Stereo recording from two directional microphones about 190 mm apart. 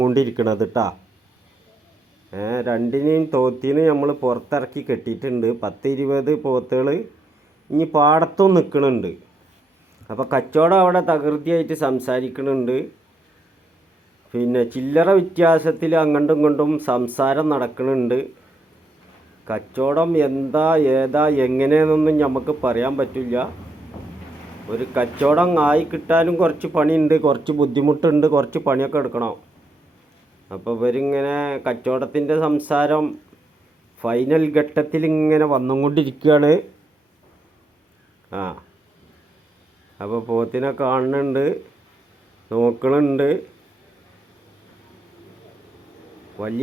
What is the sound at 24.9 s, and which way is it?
Speech, 10° right (ahead or behind).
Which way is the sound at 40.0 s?
10° right (ahead or behind).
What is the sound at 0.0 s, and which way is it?
Speech, 20° right (ahead or behind).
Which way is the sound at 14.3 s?
10° right (ahead or behind).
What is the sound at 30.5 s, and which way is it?
Speech, 5° right (ahead or behind).